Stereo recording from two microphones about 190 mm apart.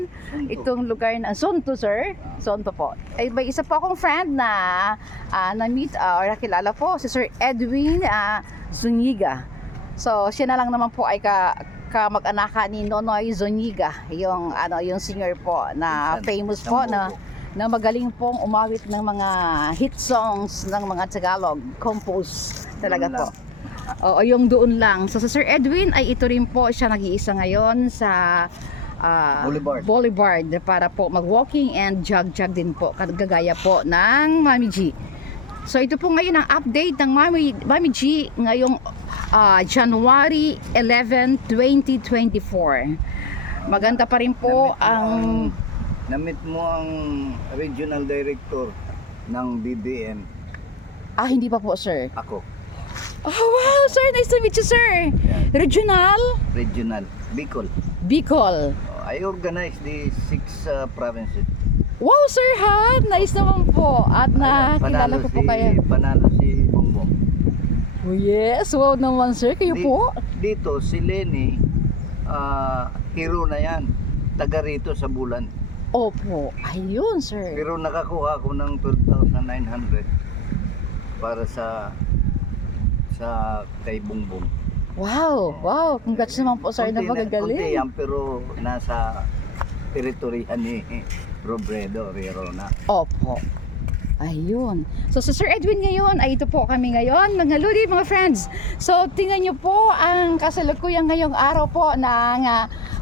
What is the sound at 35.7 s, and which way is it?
Speech, 65° left (ahead or behind).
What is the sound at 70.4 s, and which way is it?
Speech, 5° right (ahead or behind).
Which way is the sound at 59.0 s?
5° right (ahead or behind).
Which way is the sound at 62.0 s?
30° left (ahead or behind).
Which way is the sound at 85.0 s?
20° left (ahead or behind).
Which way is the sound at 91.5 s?
5° right (ahead or behind).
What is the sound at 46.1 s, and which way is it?
Speech, 55° right (ahead or behind).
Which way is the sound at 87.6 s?
10° right (ahead or behind).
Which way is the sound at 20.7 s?
15° left (ahead or behind).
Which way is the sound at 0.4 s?
10° left (ahead or behind).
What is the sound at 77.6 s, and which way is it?
Speech, 5° right (ahead or behind).